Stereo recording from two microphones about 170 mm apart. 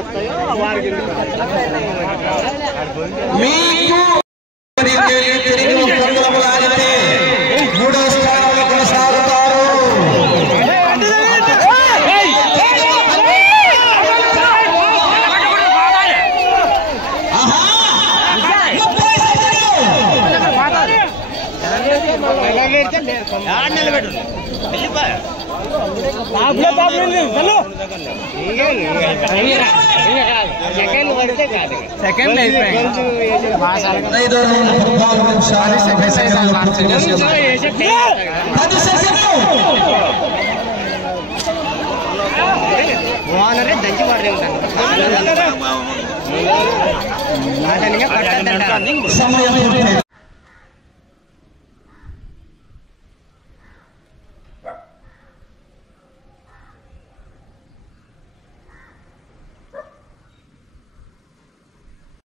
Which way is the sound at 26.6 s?
35° left (ahead or behind).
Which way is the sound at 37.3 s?
60° left (ahead or behind).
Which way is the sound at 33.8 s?
30° left (ahead or behind).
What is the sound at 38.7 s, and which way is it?
A man's voice, 65° right (ahead or behind).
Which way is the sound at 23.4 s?
35° left (ahead or behind).